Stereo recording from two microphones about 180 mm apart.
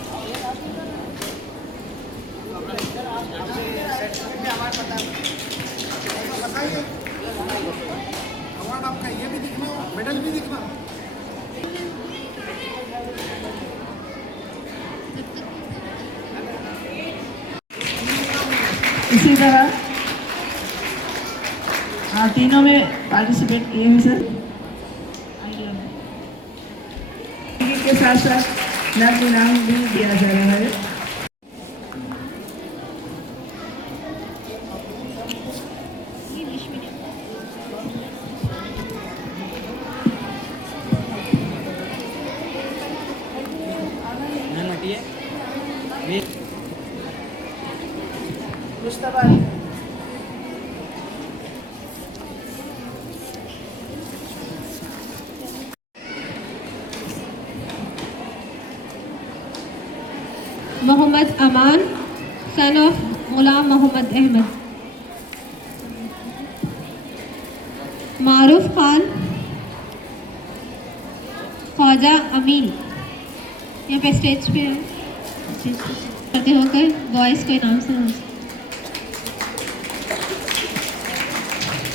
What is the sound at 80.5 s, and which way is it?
Run, 60° right (ahead or behind).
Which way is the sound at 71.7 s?
45° left (ahead or behind).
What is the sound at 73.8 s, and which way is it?
A woman's voice, 45° left (ahead or behind).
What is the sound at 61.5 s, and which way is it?
A woman's voice, 55° left (ahead or behind).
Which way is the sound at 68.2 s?
50° left (ahead or behind).